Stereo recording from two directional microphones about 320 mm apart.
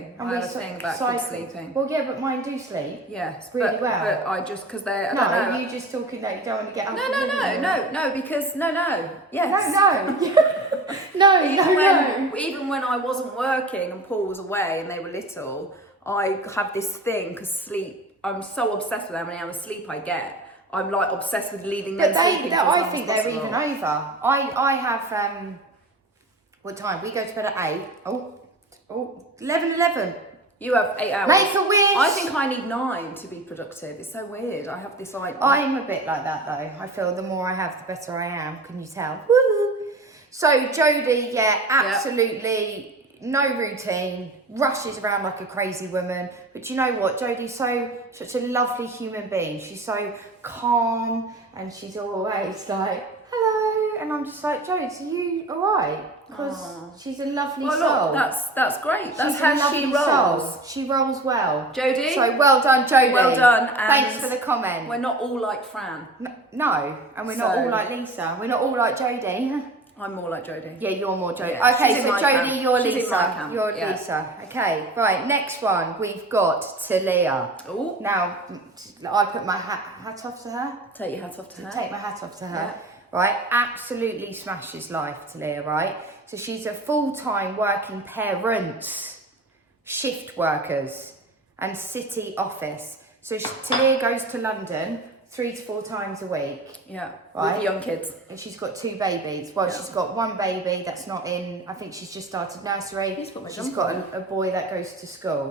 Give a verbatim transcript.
And I heard a thing about kids sleeping. Well, yeah, but mine do sleep. Yes, really but, well. But I just because they're. No, are you just talking that you don't want to get up? No, no, no, no, no, because no, no, yes, no, no, no, even no, when, no. Even when I wasn't working and Paul was away and they were little, I have this thing because sleep. I'm so obsessed with how many hours sleep I get. I'm like obsessed with leaving them but sleeping. But I think they're even over. I I have um. What time? We go to bed at eight. Oh. Oh, eleven, eleven. You have eight hours. Make a wish. I think I need nine to be productive. It's so weird. I have this like. I'm a bit like that though. I feel the more I have, the better I am. Can you tell? Woo! So Jodie, yeah, absolutely yep. no routine. Rushes around like a crazy woman. But you know what? Jodie's so such a lovely human being. She's so calm and she's always like, hello. And I'm just like, Jodie, are you all right? Because she's a lovely well, soul. Look, that's that's great. That's she's how she rolls. Soul. She rolls well. Jodie. So well done, Jodie. Well done. And thanks for the comment. We're not all like Fran. No, no. And we're so. not all like Lisa. We're not all like Jodie. I'm more like Jodie. Yeah, you're more Jodie. Yeah, okay, so Jodie, you're she's Lisa. You're yeah. Lisa. Okay, right. Next one, we've got Talia. Oh. Now, I put my hat, hat off to her. Take your hat off to, to her. Take my hat off to her. Yeah. Right, absolutely smashes life, Talia, right? So she's a full-time working parent, shift workers, and city office. So she, Talia goes to London three to four times a week. Yeah, right? With young kids. And she's got two babies. Well, yeah. she's got one baby that's not in, I think she's just started nursery. She's got a, a boy that goes to school.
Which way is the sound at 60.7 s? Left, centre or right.
Centre.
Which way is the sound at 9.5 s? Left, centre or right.
Centre.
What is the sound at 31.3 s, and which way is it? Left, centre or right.
A woman's voice, centre.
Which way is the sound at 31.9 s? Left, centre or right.
Centre.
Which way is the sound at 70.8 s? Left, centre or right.
Centre.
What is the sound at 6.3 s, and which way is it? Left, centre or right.
A woman's voice, centre.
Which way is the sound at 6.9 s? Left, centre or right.
Centre.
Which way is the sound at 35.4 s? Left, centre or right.
Centre.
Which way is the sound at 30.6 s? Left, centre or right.
Centre.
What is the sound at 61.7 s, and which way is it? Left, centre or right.
A woman's voice, centre.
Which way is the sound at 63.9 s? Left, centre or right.
Centre.